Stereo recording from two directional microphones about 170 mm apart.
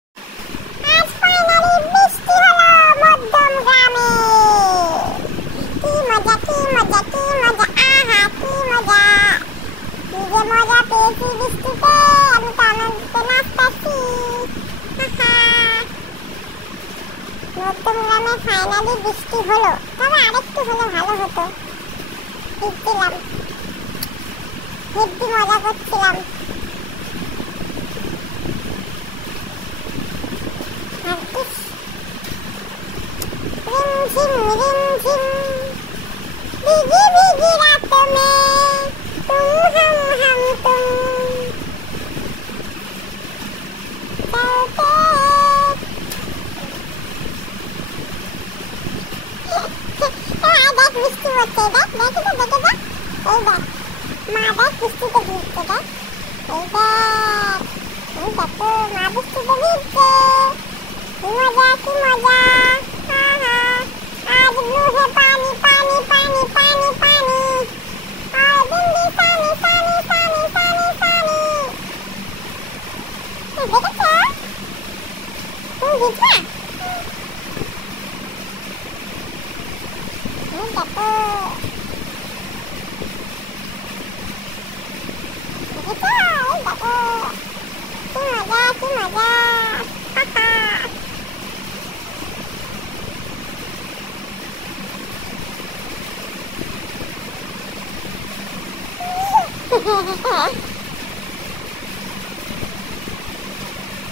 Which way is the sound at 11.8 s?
10° left (ahead or behind).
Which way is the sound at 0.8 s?
20° left (ahead or behind).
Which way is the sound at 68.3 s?
15° left (ahead or behind).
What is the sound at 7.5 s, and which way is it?
Child singing, 15° left (ahead or behind).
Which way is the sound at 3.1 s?
20° left (ahead or behind).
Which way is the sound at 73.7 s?
15° left (ahead or behind).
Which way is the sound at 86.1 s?
10° left (ahead or behind).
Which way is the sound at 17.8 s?
20° left (ahead or behind).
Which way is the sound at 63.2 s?
10° left (ahead or behind).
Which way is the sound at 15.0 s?
20° left (ahead or behind).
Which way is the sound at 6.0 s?
15° left (ahead or behind).